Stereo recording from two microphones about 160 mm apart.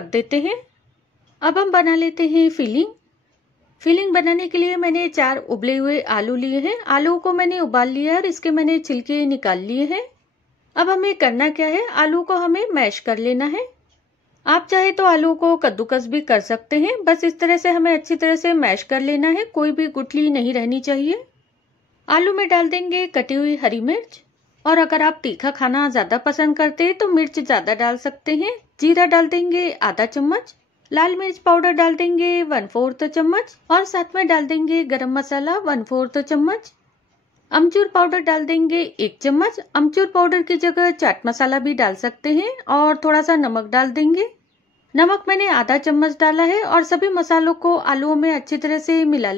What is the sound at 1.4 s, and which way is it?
A woman's voice, 20° left (ahead or behind).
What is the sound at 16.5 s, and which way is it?
A woman's voice, 20° left (ahead or behind).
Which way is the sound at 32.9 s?
25° left (ahead or behind).